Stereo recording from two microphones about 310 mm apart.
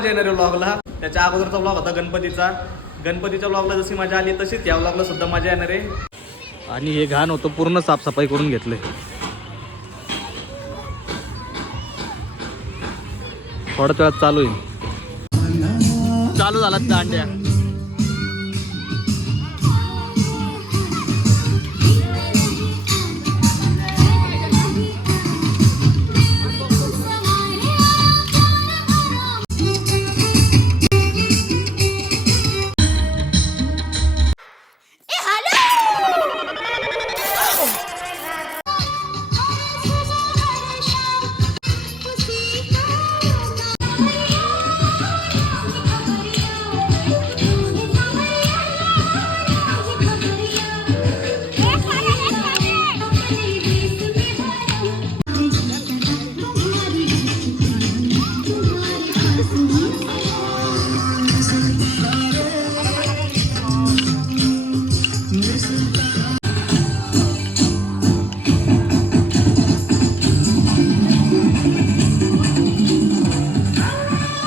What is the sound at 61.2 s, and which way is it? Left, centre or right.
Music, centre.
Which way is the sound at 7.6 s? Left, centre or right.
Centre.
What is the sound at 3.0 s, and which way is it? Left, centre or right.
A man's voice, centre.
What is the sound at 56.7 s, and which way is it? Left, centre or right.
Music, right.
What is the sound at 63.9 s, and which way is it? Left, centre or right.
Music, right.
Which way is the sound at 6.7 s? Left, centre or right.
Centre.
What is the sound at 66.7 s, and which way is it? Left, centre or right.
Music, centre.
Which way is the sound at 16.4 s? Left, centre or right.
Centre.